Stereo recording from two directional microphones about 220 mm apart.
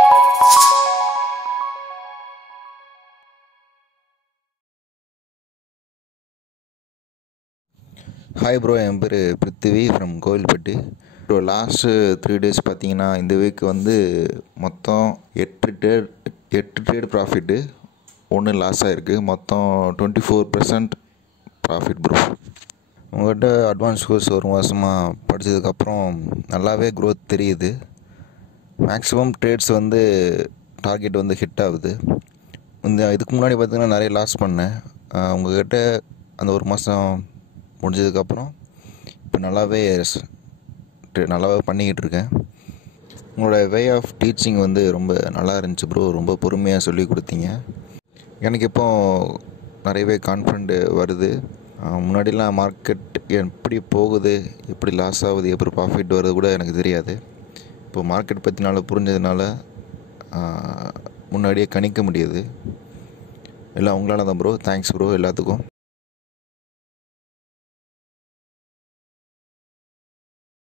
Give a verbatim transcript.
Hi bro, என் பேர் பிருத்திவி from Kovilpatti. Bro, last three days பார்த்தீங்கன்னா இந்த வீக் வந்து மொத்தம் எட்டு ட்ரேட் எட்டு ட்ரேட் ப்ராஃபிட்டு, ஒன்று லாஸ் ஆகிருக்கு. மொத்தம் twenty four percent profit bro. உங்கள்கிட்ட அட்வான்ஸ் கோர்ஸ் ஒரு மாதமாக படித்ததுக்கப்புறம் நல்லாவே க்ரோத் தெரியுது. மேக்ஸிமம் ட்ரேட்ஸ் வந்து டார்கெட் வந்து ஹிட் ஆகுது. இந்த இதுக்கு முன்னாடி பார்த்திங்கன்னா நிறைய லாஸ் பண்ணேன். உங்கள்கிட்ட அந்த ஒரு மாதம் முடிஞ்சதுக்கப்புறம் இப்போ நல்லாவே நல்லாவே பண்ணிக்கிட்டு இருக்கேன். உங்களோட வே ஆஃப் டீச்சிங் வந்து ரொம்ப நல்லா இருந்துச்சு ப்ரோ. ரொம்ப பொறுமையாக சொல்லி கொடுத்தீங்க. எனக்கு இப்போது நிறையவே கான்ஃபிடென்ட் வருது. முன்னாடிலாம் மார்க்கெட் எப்படி போகுது, எப்படி லாஸ் ஆகுது, எப்படி ப்ராஃபிட் வருது கூட எனக்கு தெரியாது. இப்போ மார்க்கெட் பற்றினால புரிஞ்சதுனால முன்னாடியே கணிக்க முடியுது. எல்லாம் உங்களால் தான் ப்ரோ. தேங்க்ஸ் ப்ரோ எல்லாத்துக்கும்.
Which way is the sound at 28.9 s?
45° left (ahead or behind).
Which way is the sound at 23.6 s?
45° left (ahead or behind).